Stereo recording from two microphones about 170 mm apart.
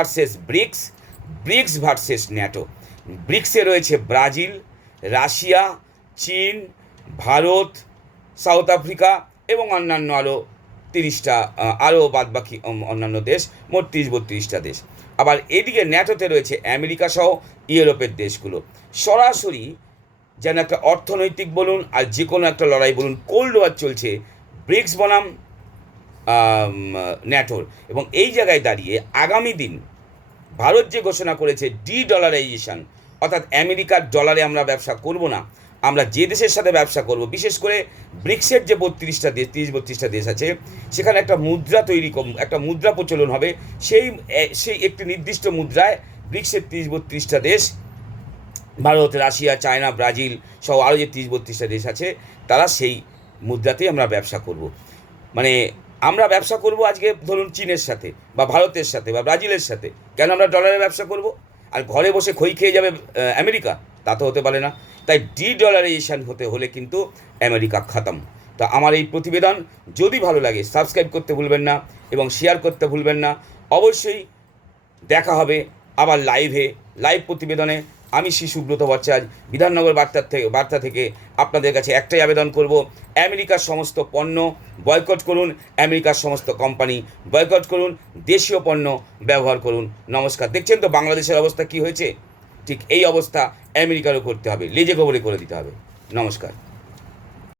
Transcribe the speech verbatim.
Versus bricks, bricks versus NATO. ব্রিক্সে রয়েছে Brazil, Russia, চীন, Bharat, south Africa এবং অন্যান্য আরও তিরিশটা আরও বাদবাকি অন্যান্য দেশ, মোট তিরিশ বত্রিশটা দেশ। আবার এদিকে ন্যাটোতে রয়েছে আমেরিকা সহ ইউরোপের দেশগুলো। সরাসরি যেন একটা অর্থনৈতিক বলুন আর যে কোনো একটা লড়াই বলুন, কোল্ড ওয়ার চলছে ব্রিক্স বনাম ন্যাটোর। এবং এই জায়গায় দাঁড়িয়ে আগামী দিন ভারত যে ঘোষণা করেছে ডি ডলারাইজেশন, অর্থাৎ আমেরিকার ডলারে আমরা ব্যবসা করব না, আমরা যে দেশের সাথে ব্যবসা করব, বিশেষ করে ব্রিক্সের যে বত্রিশটা দেশ তিরিশ বত্রিশটা দেশ আছে, সেখানে একটা মুদ্রা তৈরি একটা মুদ্রা প্রচলন হবে। সেই সেই একটি নির্দিষ্ট মুদ্রায় ব্রিক্সের তিরিশ বত্রিশটা দেশ, ভারত, রাশিয়া, চায়না, ব্রাজিল সহ আরও যে তিরিশ বত্রিশটা দেশ আছে, তারা সেই মুদ্রাতেই আমরা ব্যবসা করব। মানে আমরা ব্যবসা করব আজকে ধরুন চীনের সাথে বা ভারতের সাথে বা ব্রাজিলের সাথে, কেন আমরা ডলারে ব্যবসা করব? আর ঘরে বসে খই খেয়ে যাবে আমেরিকা? তা তো হতে পারে না। তাই ডি ডলারাইজেশন হতে হলে কিন্তু আমেরিকা খতম। তো আমার এই প্রতিবেদন যদি ভালো লাগে সাবস্ক্রাইব করতে ভুলবেন না এবং শেয়ার করতে ভুলবেন না। অবশ্যই দেখা হবে আবার লাইভে, লাইভ প্রতিবেদনে। আমি শ্রী সুব্রত ভট্টাচার্য বিধাননগর বার্তা থেকে বার্তা থেকে আপনাদের কাছে একটাই আবেদন করব, আমেরিকার সমস্ত পণ্য বয়কট করুন, আমেরিকার সমস্ত কোম্পানি বয়কট করুন, দেশীয় পণ্য ব্যবহার করুন। নমস্কার। দেখছেন তো বাংলাদেশের অবস্থা কি হয়েছে? ঠিক এই অবস্থা আমেরিকারও করতে হবে, লেজে গোবরে করে দিতে হবে। নমস্কার।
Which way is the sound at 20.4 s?
15° left (ahead or behind).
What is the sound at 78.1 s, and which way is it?
Speech, 15° left (ahead or behind).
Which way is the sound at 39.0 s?
15° left (ahead or behind).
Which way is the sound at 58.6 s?
15° left (ahead or behind).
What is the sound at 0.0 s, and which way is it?
Speech, 15° left (ahead or behind).